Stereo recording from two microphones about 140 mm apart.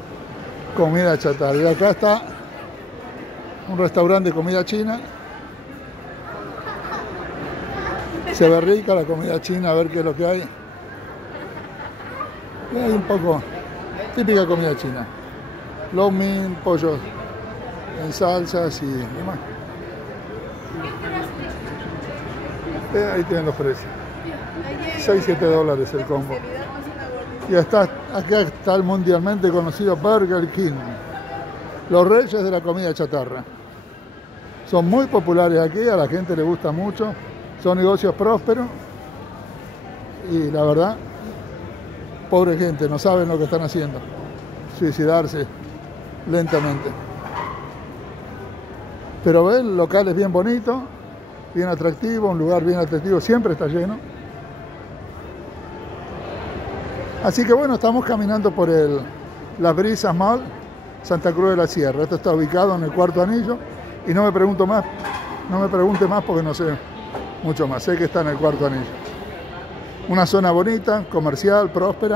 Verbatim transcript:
Comida chatarra. Y acá está un restaurante de comida china. Se ve rica la comida china, a ver qué es lo que hay. Y hay un poco típica comida china. Lo mein, pollos en salsas y demás. Eh, ahí tienen los precios. seis, siete dólares el combo. Y está, acá está el mundialmente conocido Burger King. Los reyes de la comida chatarra. Son muy populares aquí, a la gente le gusta mucho. Son negocios prósperos. Y la verdad, pobre gente, no saben lo que están haciendo. Suicidarse lentamente. Pero ven, el local es bien bonito, bien atractivo, un lugar bien atractivo, siempre está lleno. Así que bueno, estamos caminando por el Las Brisas Mall, Santa Cruz de la Sierra. Esto está ubicado en el Cuarto Anillo y no me pregunto más, no me pregunte más porque no sé mucho más. Sé que está en el Cuarto Anillo. Una zona bonita, comercial, próspera.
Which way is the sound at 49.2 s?
35° left (ahead or behind).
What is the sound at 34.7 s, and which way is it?
A man's voice, 30° left (ahead or behind).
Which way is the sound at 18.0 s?
30° left (ahead or behind).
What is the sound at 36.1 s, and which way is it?
Speech, 20° left (ahead or behind).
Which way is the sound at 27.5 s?
20° left (ahead or behind).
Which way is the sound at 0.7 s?
25° left (ahead or behind).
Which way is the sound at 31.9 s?
35° left (ahead or behind).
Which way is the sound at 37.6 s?
25° left (ahead or behind).